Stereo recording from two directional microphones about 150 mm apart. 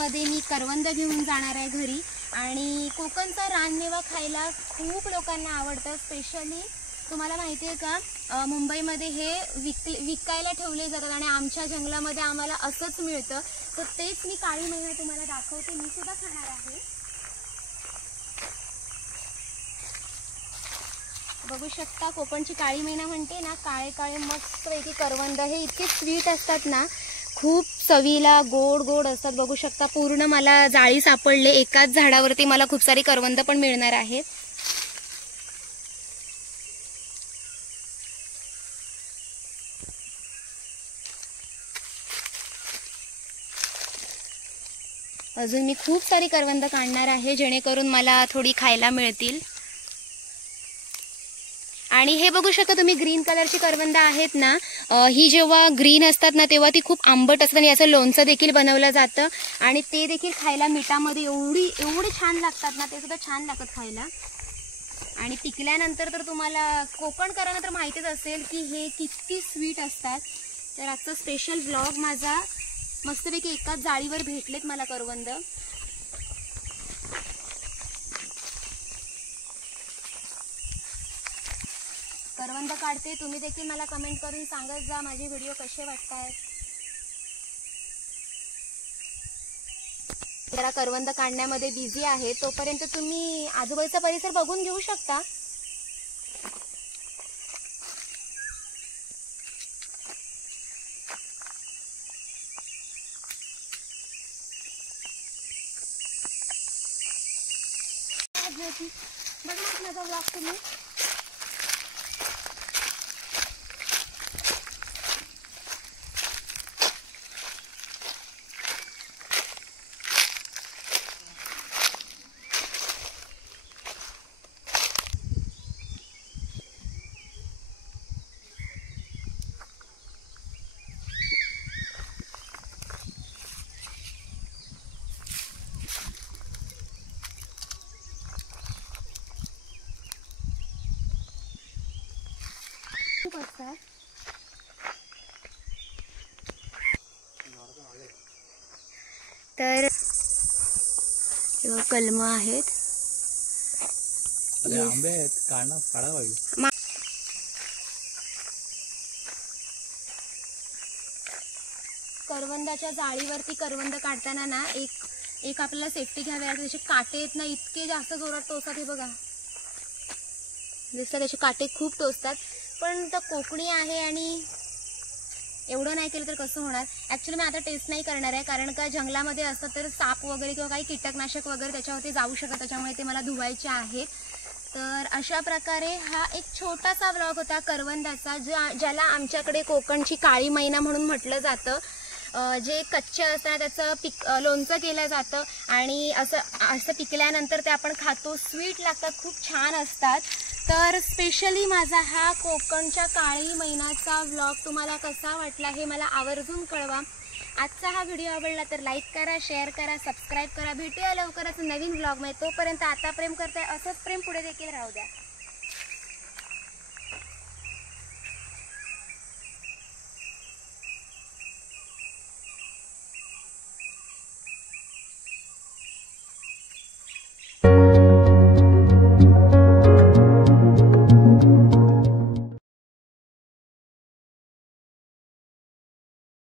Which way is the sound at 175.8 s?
35° left (ahead or behind).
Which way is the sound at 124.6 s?
20° right (ahead or behind).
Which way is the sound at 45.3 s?
65° left (ahead or behind).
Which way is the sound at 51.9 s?
40° left (ahead or behind).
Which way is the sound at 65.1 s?
45° left (ahead or behind).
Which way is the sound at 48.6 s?
40° left (ahead or behind).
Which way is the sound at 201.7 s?
35° left (ahead or behind).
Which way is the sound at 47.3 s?
90° left.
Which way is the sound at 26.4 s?
60° left (ahead or behind).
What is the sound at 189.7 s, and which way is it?
Speech, 20° left (ahead or behind).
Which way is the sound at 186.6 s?
30° left (ahead or behind).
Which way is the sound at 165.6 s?
35° left (ahead or behind).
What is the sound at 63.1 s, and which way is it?
Speech, 30° left (ahead or behind).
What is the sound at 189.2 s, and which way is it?
Speech, 45° left (ahead or behind).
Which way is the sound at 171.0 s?
35° left (ahead or behind).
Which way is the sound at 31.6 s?
90° left.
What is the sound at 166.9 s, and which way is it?
Speech, 35° left (ahead or behind).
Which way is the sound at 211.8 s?
20° left (ahead or behind).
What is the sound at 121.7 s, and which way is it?
Walk, centre (ahead or behind).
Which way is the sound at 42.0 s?
10° right (ahead or behind).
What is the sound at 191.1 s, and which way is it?
Speech, 40° left (ahead or behind).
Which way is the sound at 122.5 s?
10° right (ahead or behind).